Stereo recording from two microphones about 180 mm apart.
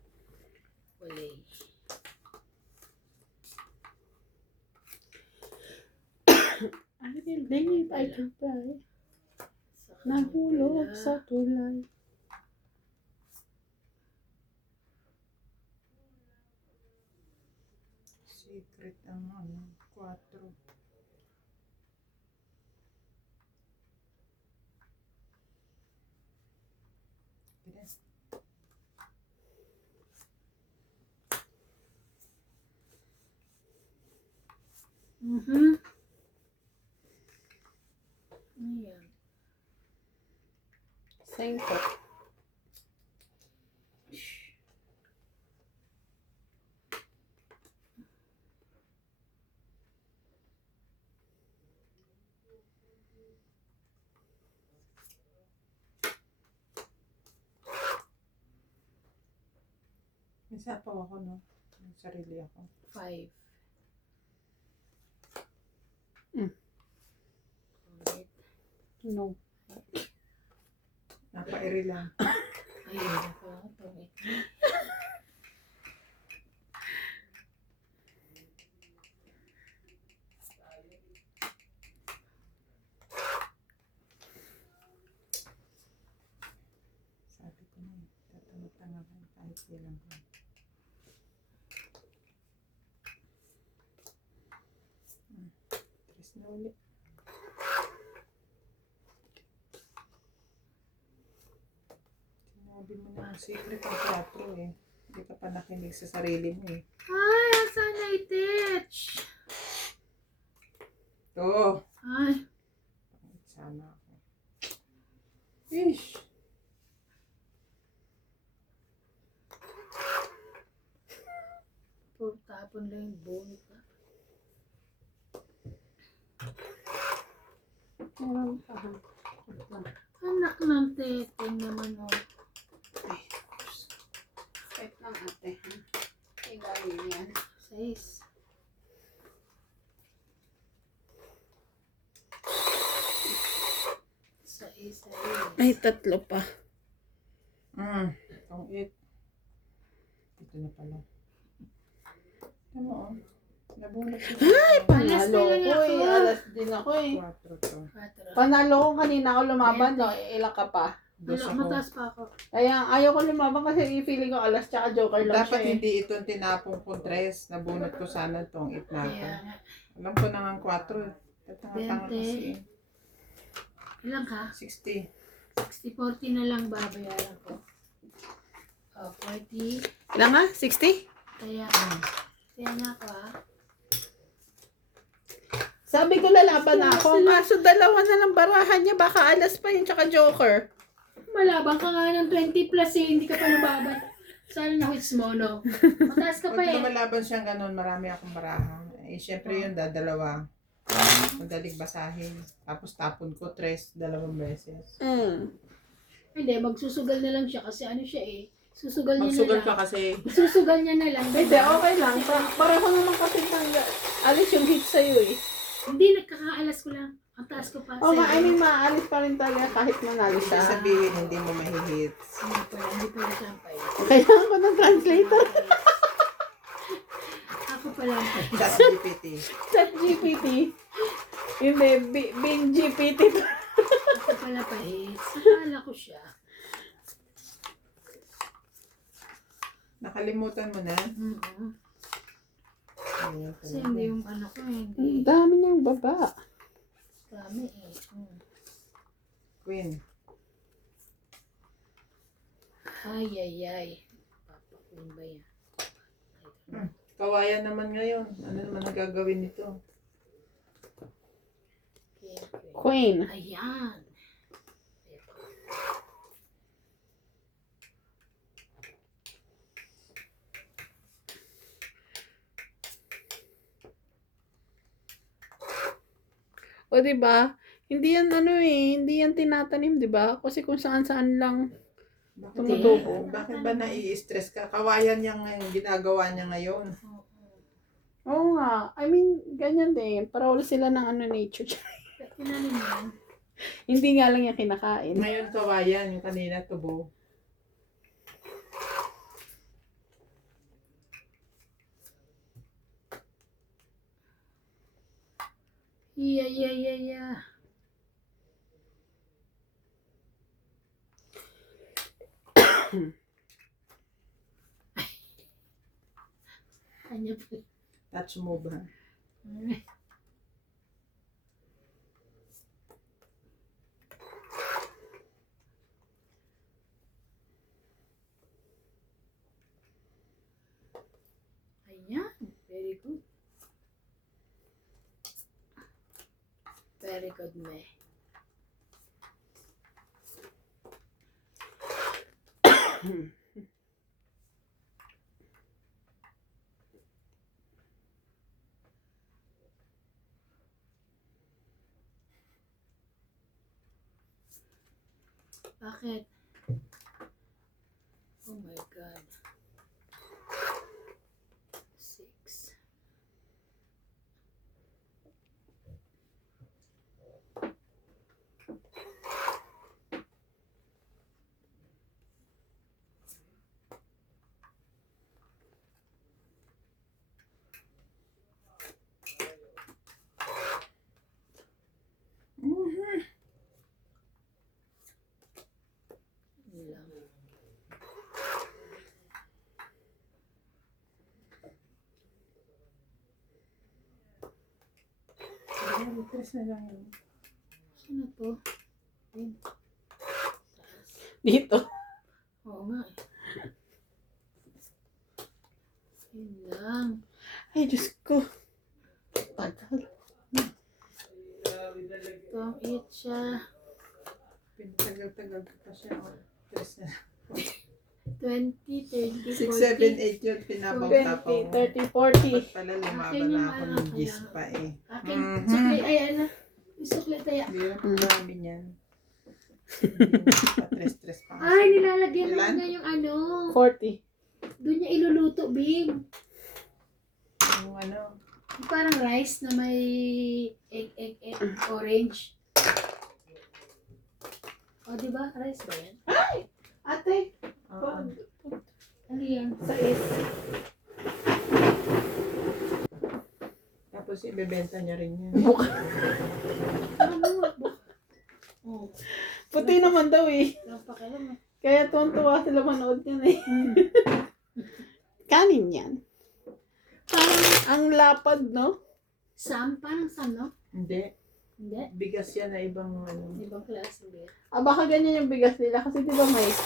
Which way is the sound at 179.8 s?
75° left (ahead or behind).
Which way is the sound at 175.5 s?
5° right (ahead or behind).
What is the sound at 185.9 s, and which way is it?
Speech, 40° left (ahead or behind).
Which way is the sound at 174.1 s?
10° right (ahead or behind).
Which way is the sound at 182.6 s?
10° right (ahead or behind).